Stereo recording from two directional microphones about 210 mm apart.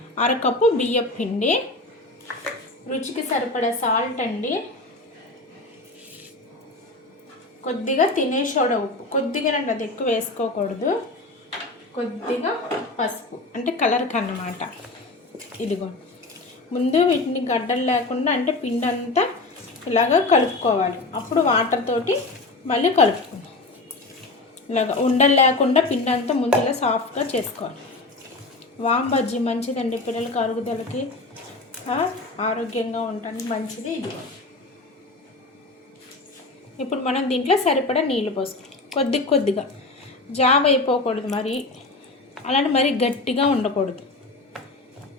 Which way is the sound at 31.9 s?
30° left (ahead or behind).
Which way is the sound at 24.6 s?
30° left (ahead or behind).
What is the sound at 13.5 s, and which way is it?
A woman's voice, 35° left (ahead or behind).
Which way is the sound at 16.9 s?
35° left (ahead or behind).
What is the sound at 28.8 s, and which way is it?
Speech, 30° left (ahead or behind).